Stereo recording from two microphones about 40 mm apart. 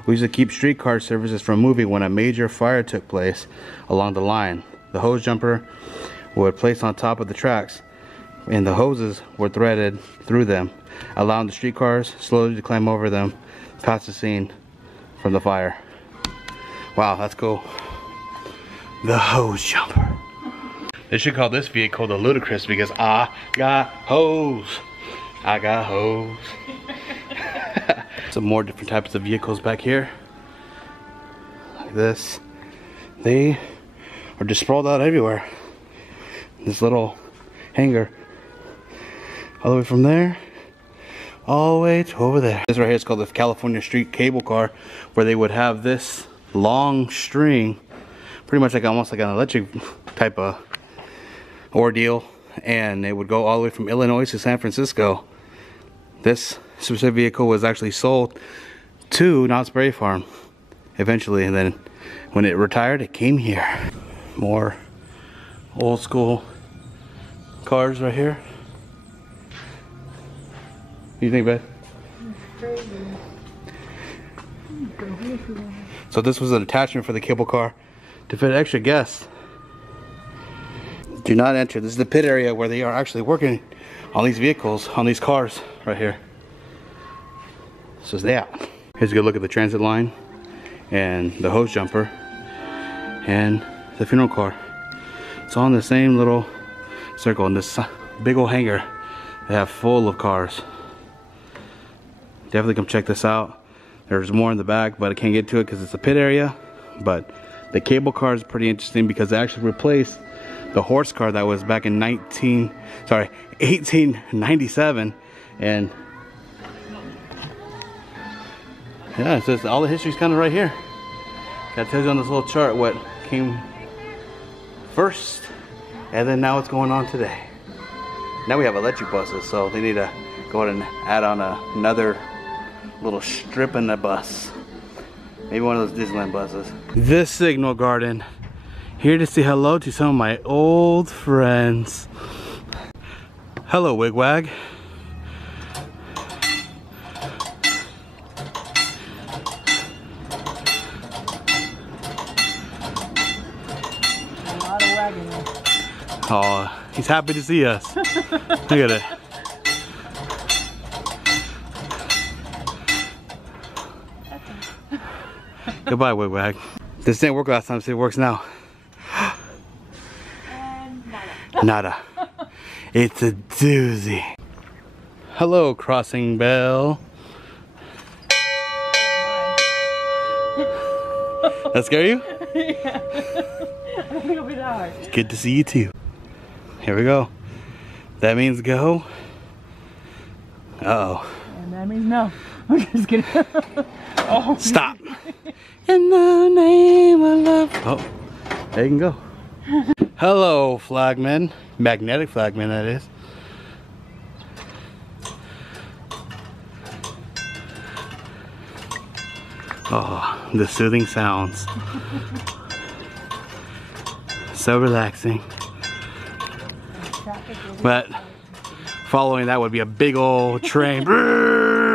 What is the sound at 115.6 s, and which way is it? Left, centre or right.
Speech, left.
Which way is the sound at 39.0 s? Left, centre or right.
Right.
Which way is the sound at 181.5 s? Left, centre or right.
Centre.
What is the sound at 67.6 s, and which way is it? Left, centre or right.
Speech, centre.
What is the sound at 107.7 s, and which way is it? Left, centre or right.
Speech, left.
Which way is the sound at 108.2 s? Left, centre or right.
Centre.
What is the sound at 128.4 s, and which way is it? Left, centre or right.
Speech, centre.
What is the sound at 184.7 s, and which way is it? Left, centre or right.
Speech, centre.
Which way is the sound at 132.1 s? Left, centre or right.
Centre.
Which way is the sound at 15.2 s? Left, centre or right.
Right.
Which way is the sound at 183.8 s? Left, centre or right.
Left.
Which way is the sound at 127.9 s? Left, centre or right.
Centre.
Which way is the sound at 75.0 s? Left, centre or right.
Centre.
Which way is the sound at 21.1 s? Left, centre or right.
Centre.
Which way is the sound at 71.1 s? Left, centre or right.
Right.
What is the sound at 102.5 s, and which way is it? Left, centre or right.
Speech, centre.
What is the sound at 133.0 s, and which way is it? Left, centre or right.
Speech, centre.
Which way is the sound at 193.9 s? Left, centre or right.
Centre.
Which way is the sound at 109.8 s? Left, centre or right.
Left.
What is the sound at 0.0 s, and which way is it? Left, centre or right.
Speech, centre.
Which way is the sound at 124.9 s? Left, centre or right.
Left.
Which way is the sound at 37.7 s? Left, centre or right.
Right.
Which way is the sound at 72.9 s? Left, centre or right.
Right.